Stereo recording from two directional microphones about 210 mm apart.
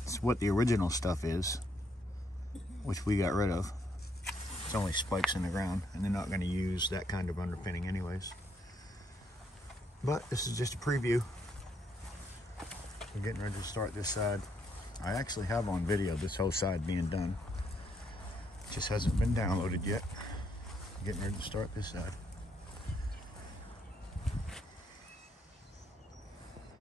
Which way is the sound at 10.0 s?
15° left (ahead or behind).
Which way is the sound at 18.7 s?
20° left (ahead or behind).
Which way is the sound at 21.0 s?
20° left (ahead or behind).